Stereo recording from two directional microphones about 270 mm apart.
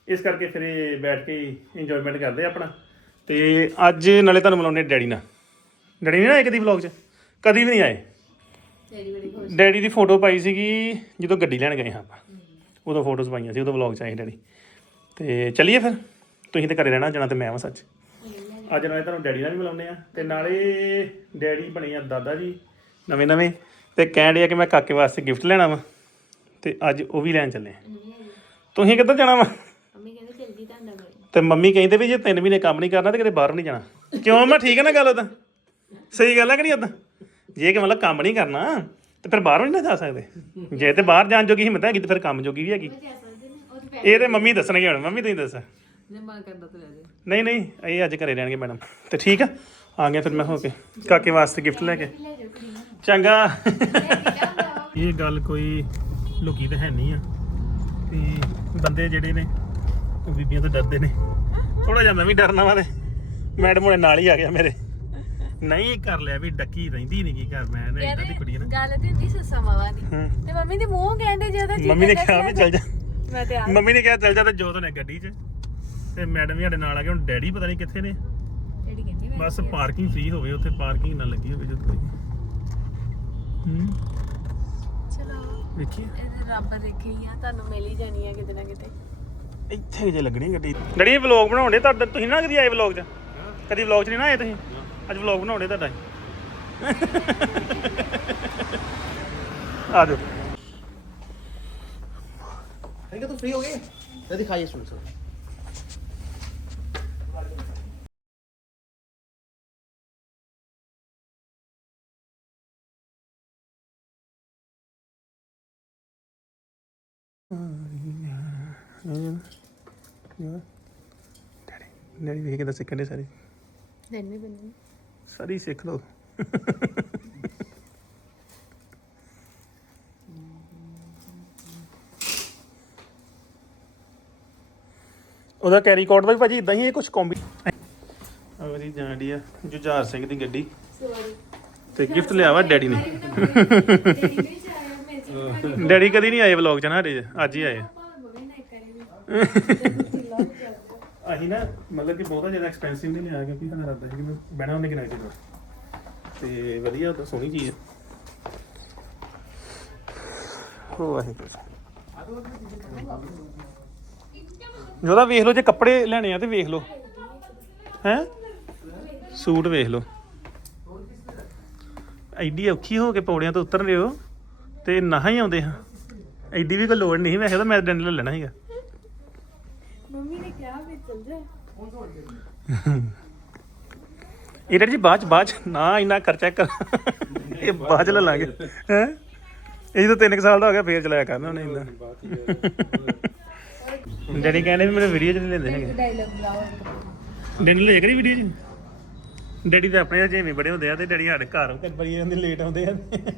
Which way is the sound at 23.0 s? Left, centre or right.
Left.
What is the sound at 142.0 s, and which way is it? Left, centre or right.
Speech, centre.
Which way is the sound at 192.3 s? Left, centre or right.
Centre.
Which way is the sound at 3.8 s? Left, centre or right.
Centre.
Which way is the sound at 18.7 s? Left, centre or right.
Left.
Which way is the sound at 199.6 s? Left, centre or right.
Right.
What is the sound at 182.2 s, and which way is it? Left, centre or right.
Speech, centre.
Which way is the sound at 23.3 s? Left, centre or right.
Centre.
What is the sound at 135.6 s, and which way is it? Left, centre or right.
Speech, centre.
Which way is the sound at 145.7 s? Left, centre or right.
Centre.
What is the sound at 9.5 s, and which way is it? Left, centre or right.
A man's voice, centre.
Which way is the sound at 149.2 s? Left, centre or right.
Centre.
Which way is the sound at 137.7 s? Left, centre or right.
Centre.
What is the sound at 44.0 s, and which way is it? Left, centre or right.
Speech, centre.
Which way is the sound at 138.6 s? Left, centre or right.
Centre.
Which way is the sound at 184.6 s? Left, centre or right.
Centre.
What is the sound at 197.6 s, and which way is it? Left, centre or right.
A man's voice, right.